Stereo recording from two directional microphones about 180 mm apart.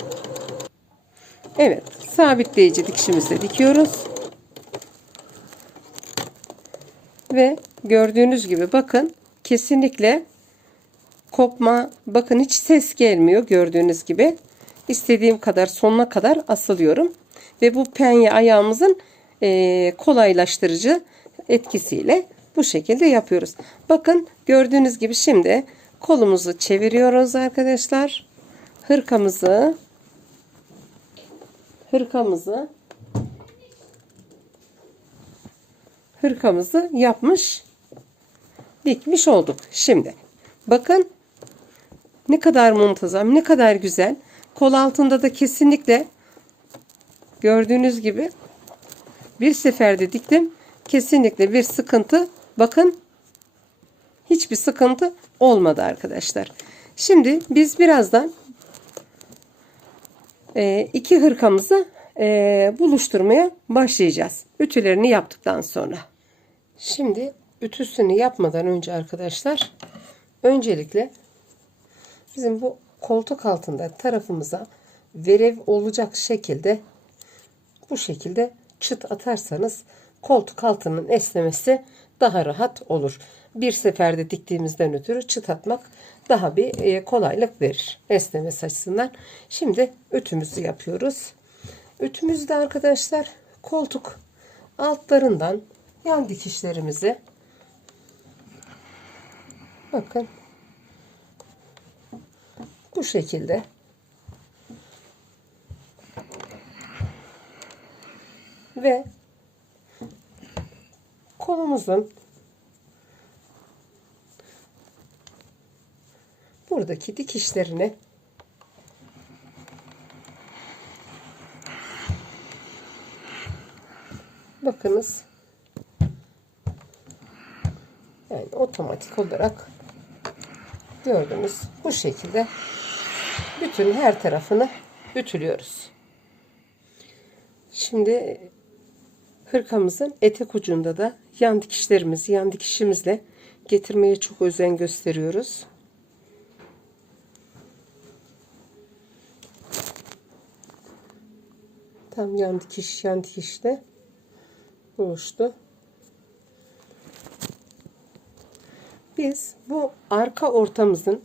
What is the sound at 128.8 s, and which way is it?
A woman's voice, 20° left (ahead or behind).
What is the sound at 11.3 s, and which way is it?
Speech, centre (ahead or behind).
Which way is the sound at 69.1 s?
Centre (ahead or behind).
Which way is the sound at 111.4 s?
10° left (ahead or behind).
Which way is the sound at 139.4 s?
5° left (ahead or behind).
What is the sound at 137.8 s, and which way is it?
Speech, 5° left (ahead or behind).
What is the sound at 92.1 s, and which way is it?
Speech, 15° left (ahead or behind).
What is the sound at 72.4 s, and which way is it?
Speech, 15° left (ahead or behind).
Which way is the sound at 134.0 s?
20° left (ahead or behind).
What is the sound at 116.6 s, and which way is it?
Speech, 10° left (ahead or behind).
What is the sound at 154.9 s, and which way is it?
Speech, 20° left (ahead or behind).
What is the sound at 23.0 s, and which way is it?
A woman's voice, centre (ahead or behind).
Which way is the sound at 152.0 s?
20° left (ahead or behind).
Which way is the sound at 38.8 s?
5° right (ahead or behind).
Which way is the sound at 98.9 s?
5° left (ahead or behind).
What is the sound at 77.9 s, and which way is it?
Speech, 15° left (ahead or behind).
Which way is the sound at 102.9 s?
20° left (ahead or behind).